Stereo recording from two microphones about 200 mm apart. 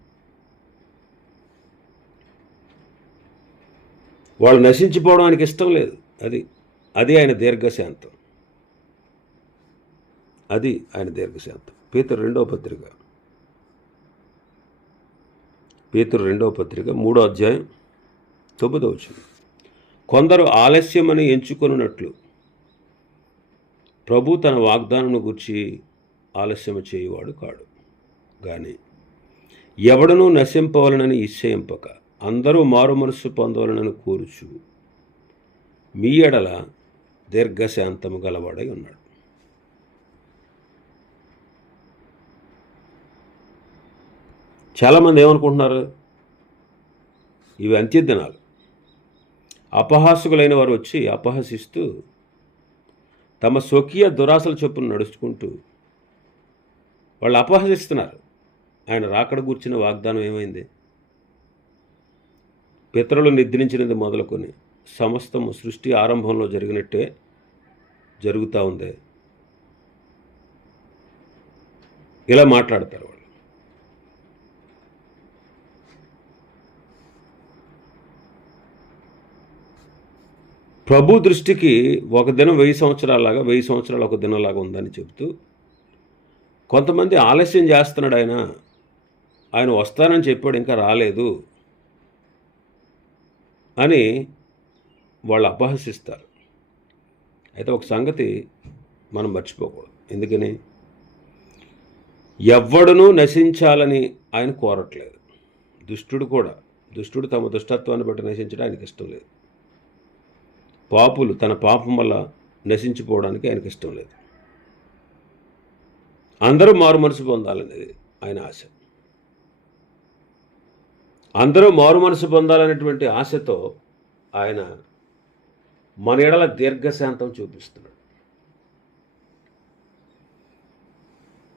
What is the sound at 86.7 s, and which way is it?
Speech, 35° left (ahead or behind).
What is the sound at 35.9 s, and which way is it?
Speech, 40° left (ahead or behind).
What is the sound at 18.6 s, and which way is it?
Speech, 30° left (ahead or behind).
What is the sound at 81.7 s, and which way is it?
A man's voice, 45° left (ahead or behind).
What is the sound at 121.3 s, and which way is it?
A man's voice, 40° left (ahead or behind).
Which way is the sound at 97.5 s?
30° left (ahead or behind).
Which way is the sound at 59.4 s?
40° left (ahead or behind).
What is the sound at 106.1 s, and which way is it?
Speech, 35° left (ahead or behind).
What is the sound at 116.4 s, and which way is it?
A man's voice, 45° left (ahead or behind).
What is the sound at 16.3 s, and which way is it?
Speech, 40° left (ahead or behind).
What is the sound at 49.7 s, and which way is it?
A man's voice, 45° left (ahead or behind).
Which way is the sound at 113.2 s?
35° left (ahead or behind).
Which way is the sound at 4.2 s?
35° left (ahead or behind).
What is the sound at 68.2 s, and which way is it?
Speech, 35° left (ahead or behind).